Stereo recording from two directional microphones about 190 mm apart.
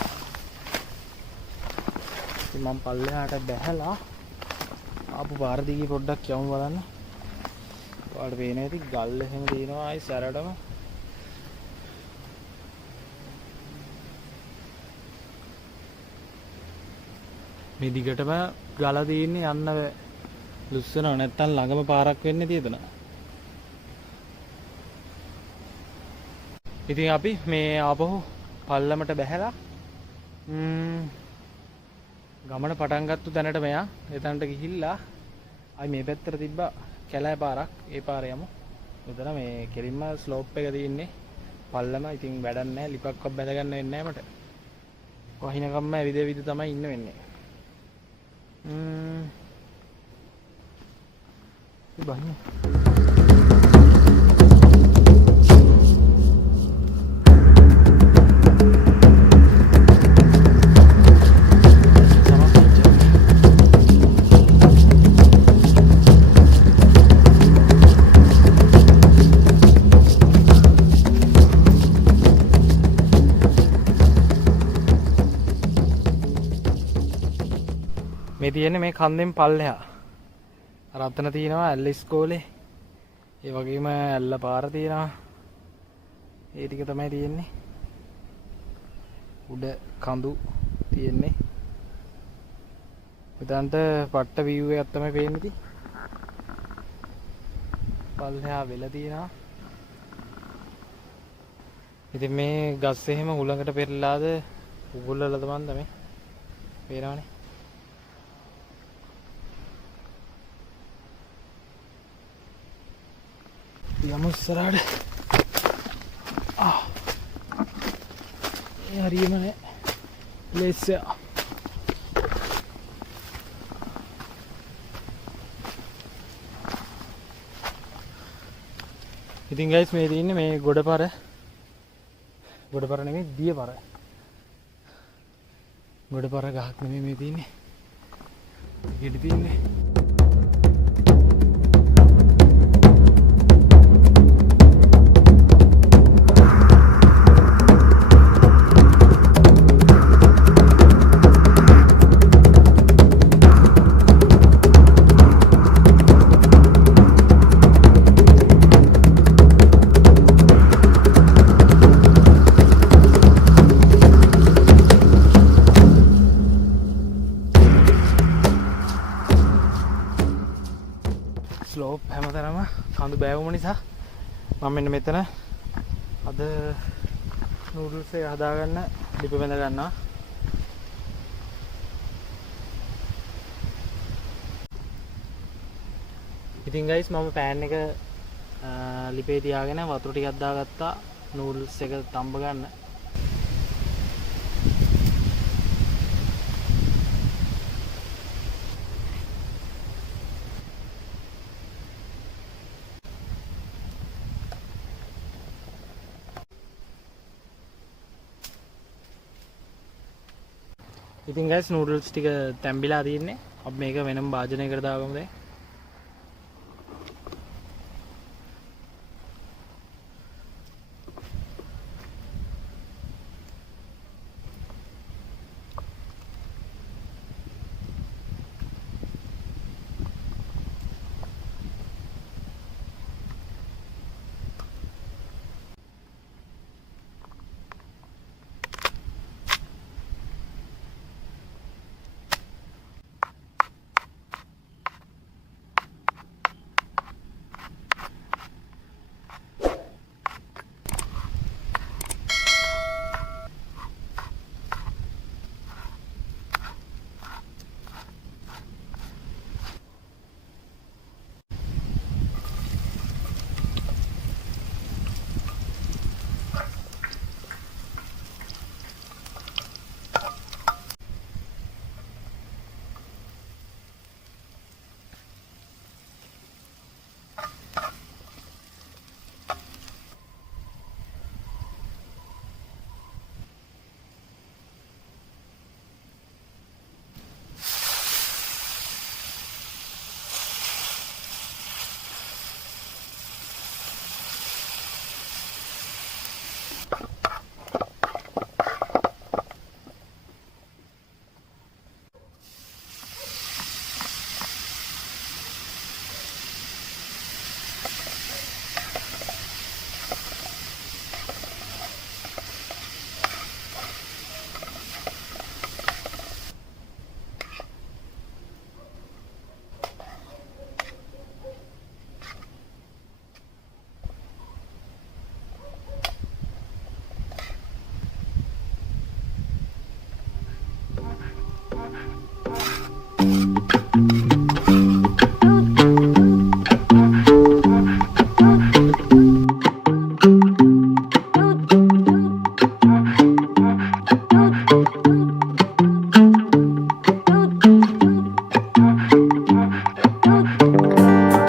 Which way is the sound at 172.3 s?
5° left (ahead or behind).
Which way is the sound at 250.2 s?
Centre (ahead or behind).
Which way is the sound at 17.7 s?
5° right (ahead or behind).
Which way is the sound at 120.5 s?
10° left (ahead or behind).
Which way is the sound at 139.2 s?
10° left (ahead or behind).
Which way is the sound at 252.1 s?
Centre (ahead or behind).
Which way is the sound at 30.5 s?
10° right (ahead or behind).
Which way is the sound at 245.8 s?
Centre (ahead or behind).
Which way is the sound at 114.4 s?
30° left (ahead or behind).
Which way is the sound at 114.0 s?
15° left (ahead or behind).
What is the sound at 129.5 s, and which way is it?
Speech, centre (ahead or behind).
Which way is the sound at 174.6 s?
5° right (ahead or behind).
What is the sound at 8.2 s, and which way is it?
Speech, 10° right (ahead or behind).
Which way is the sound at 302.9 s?
Centre (ahead or behind).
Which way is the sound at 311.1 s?
Centre (ahead or behind).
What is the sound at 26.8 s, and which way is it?
Speech, centre (ahead or behind).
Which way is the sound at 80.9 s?
10° right (ahead or behind).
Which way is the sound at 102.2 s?
5° left (ahead or behind).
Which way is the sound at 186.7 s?
5° left (ahead or behind).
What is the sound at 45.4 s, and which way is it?
Speech, 5° left (ahead or behind).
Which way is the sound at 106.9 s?
5° left (ahead or behind).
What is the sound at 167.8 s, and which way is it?
Music, centre (ahead or behind).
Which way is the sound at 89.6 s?
5° right (ahead or behind).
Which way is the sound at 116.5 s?
45° left (ahead or behind).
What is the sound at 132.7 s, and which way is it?
Speech, 15° right (ahead or behind).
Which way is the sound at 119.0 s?
45° left (ahead or behind).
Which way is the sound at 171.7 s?
10° right (ahead or behind).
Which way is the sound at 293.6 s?
10° left (ahead or behind).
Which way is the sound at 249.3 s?
Centre (ahead or behind).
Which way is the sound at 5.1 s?
10° left (ahead or behind).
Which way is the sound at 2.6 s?
15° left (ahead or behind).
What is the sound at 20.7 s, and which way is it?
Speech, 25° right (ahead or behind).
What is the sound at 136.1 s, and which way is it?
Speech, 5° right (ahead or behind).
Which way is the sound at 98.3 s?
10° right (ahead or behind).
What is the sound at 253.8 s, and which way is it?
Chopping, 10° left (ahead or behind).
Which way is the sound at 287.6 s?
Centre (ahead or behind).